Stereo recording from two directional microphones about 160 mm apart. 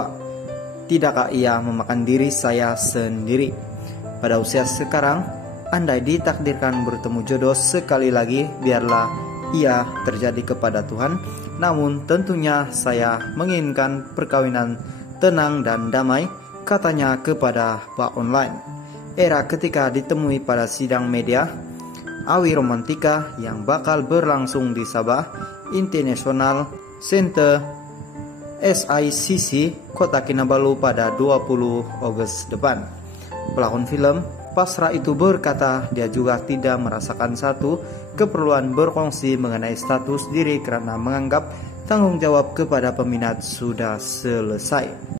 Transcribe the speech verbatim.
Tidakkah Ia memakan diri saya sendiri? Pada usia sekarang, andai ditakdirkan bertemu jodoh sekali lagi, biarlah ia terjadi kepada Tuhan. Namun tentunya saya menginginkan perkawinan tenang dan damai, katanya kepada Pak Online. Era ketika ditemui pada sidang media Awi Romantika yang bakal berlangsung di Sabah International Center S I C C Kota Kinabalu pada dua puluh Agustus depan. Pelakon film pasrah itu berkata dia juga tidak merasakan satu keperluan berkongsi mengenai status diri karena menganggap tanggung jawab kepada peminat sudah selesai.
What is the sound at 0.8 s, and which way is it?
Speech, 25° left (ahead or behind).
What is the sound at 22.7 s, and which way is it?
A man's voice, 25° left (ahead or behind).